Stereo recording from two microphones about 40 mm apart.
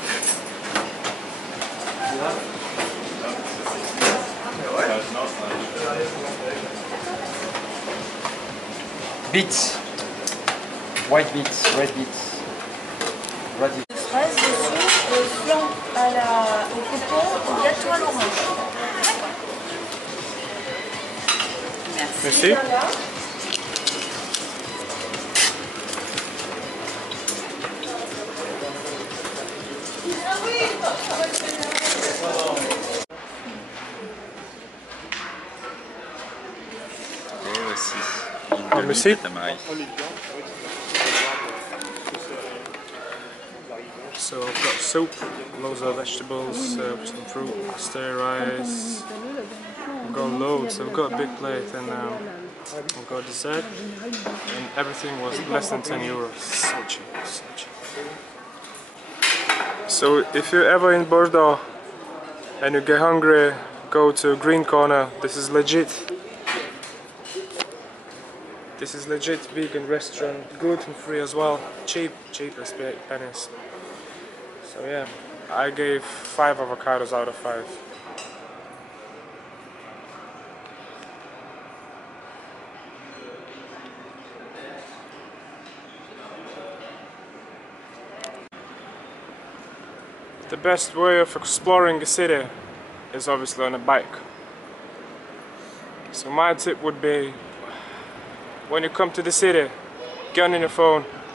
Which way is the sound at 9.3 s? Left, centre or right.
Centre.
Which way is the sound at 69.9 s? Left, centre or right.
Centre.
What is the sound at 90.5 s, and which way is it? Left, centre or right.
Speech, centre.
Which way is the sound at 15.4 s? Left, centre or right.
Centre.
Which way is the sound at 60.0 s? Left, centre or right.
Centre.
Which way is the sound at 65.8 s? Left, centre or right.
Right.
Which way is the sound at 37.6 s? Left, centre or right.
Left.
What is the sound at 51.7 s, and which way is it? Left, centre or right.
Speech, left.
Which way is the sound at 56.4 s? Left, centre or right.
Centre.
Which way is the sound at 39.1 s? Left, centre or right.
Left.